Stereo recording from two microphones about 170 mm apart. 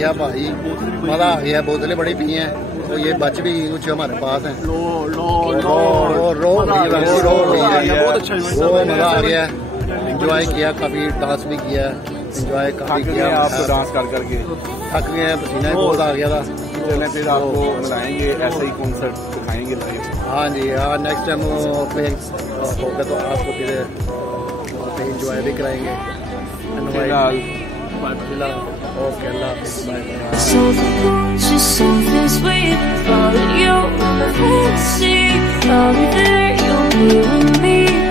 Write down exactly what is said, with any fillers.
या भाई मजा आ गया, बोतलें बड़ी पी हैं तो ये बच भी कुछ हमारे पास हैं। रो रो रो रो रो बहुत अच्छा मजा आ गया, एंजॉय किया, काफी डांस भी किया, एंजॉय काफी किया आपको डांस कर करके थक गए हैं, पसीना बहुत आ गया था। चलें फिर आपको मिलाएंगे, ऐसा ही कॉन्सर्ट दिखाएंगे लाइव। हाँ जी हाँ, नेक्स्ट टाइम होगा तो आपको फिर एंजॉय भी कराएंगे। ओके अल्लाह हाफ़िज़।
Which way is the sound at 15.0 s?
Centre (ahead or behind).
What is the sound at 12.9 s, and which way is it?
Speech, 20° left (ahead or behind).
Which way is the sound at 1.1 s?
Centre (ahead or behind).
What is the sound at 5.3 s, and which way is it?
Speech, centre (ahead or behind).